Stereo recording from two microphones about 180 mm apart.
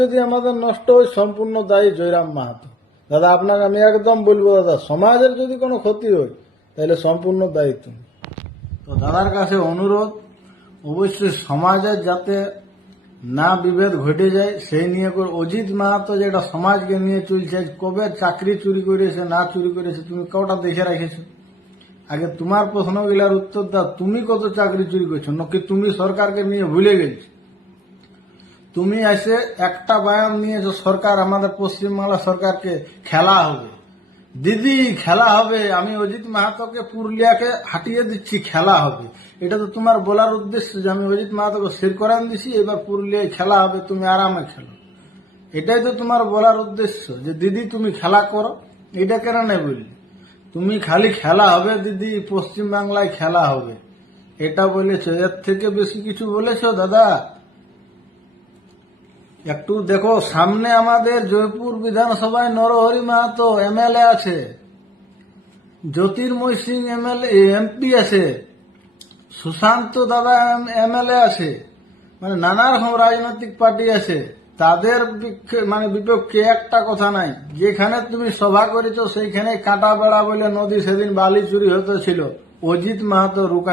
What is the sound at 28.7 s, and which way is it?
Speech, 15° left (ahead or behind).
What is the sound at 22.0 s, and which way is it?
Speech, 10° left (ahead or behind).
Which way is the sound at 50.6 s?
10° left (ahead or behind).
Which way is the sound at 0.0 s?
30° left (ahead or behind).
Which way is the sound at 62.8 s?
10° left (ahead or behind).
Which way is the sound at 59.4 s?
10° left (ahead or behind).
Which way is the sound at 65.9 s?
10° left (ahead or behind).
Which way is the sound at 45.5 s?
10° left (ahead or behind).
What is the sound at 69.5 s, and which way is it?
A man's voice, 10° left (ahead or behind).